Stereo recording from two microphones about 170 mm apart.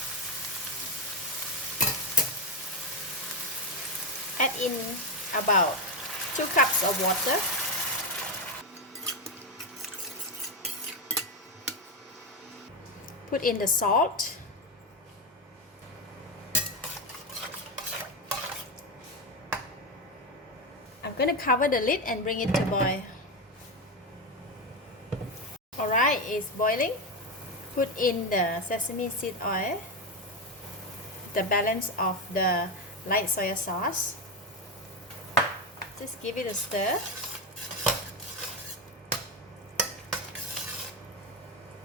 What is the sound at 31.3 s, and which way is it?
A woman's voice, 55° left (ahead or behind).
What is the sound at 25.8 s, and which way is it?
A woman's voice, 50° left (ahead or behind).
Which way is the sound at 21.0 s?
65° left (ahead or behind).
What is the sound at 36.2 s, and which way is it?
A woman's voice, 50° left (ahead or behind).